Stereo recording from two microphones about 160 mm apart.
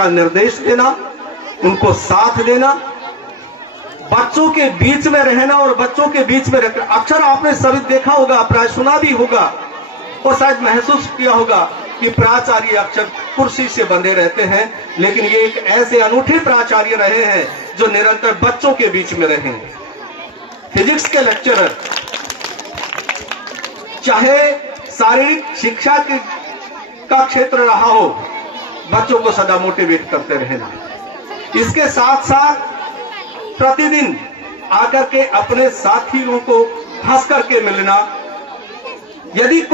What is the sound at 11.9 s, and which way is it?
Speech, 30° right (ahead or behind).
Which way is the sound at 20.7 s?
30° right (ahead or behind).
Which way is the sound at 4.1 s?
35° right (ahead or behind).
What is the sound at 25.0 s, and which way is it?
A man's voice, 35° right (ahead or behind).